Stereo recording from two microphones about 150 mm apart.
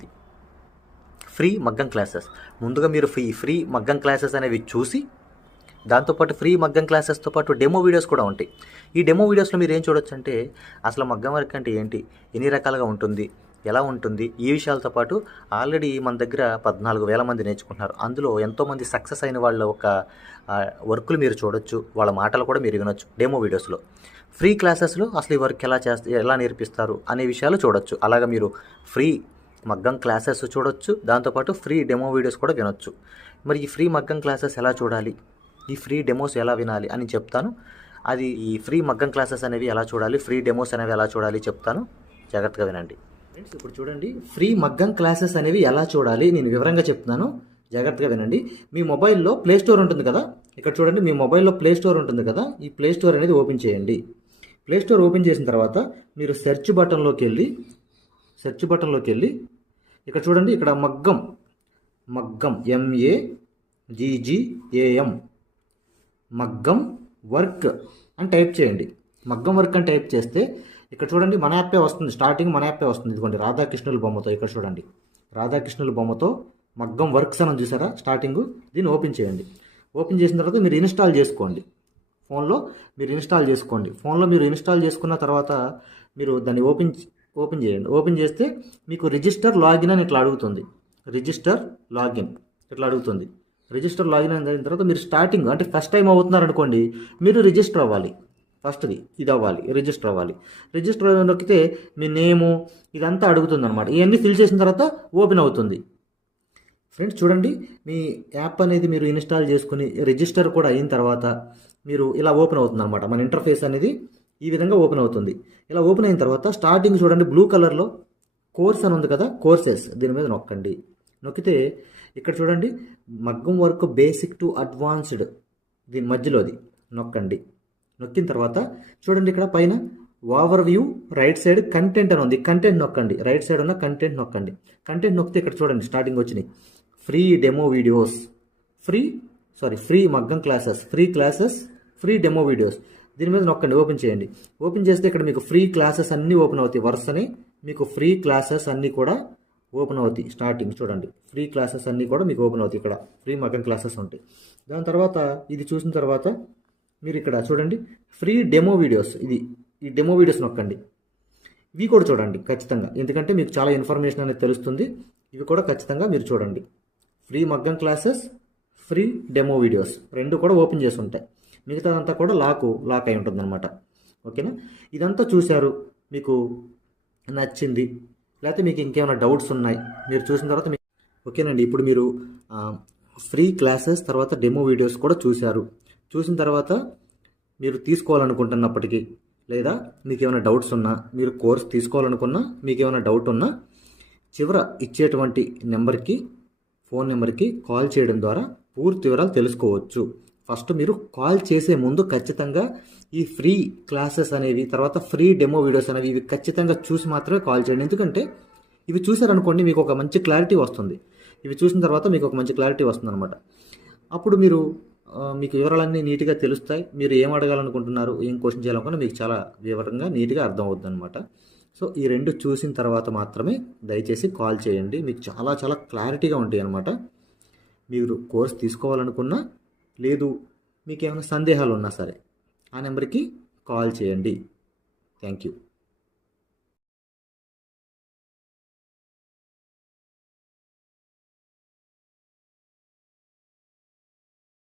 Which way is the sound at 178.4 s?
50° right (ahead or behind).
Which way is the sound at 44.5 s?
40° right (ahead or behind).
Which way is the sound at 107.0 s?
45° right (ahead or behind).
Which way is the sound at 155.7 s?
45° right (ahead or behind).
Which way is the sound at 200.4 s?
45° right (ahead or behind).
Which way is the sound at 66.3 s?
45° right (ahead or behind).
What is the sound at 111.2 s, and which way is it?
A man's voice, 45° right (ahead or behind).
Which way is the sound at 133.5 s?
50° right (ahead or behind).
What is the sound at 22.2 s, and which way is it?
Speech, centre (ahead or behind).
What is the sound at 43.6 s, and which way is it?
Speech, 40° right (ahead or behind).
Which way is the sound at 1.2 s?
Centre (ahead or behind).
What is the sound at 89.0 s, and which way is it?
Speech, 45° right (ahead or behind).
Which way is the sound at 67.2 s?
45° right (ahead or behind).